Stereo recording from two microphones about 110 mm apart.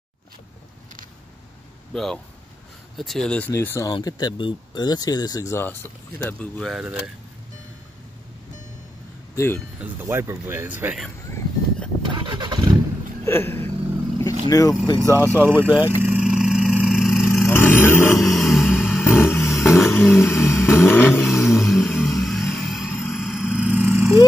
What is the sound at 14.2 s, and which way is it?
Vehicle, 30° left (ahead or behind).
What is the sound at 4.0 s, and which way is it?
Speech, 45° left (ahead or behind).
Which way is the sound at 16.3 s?
5° right (ahead or behind).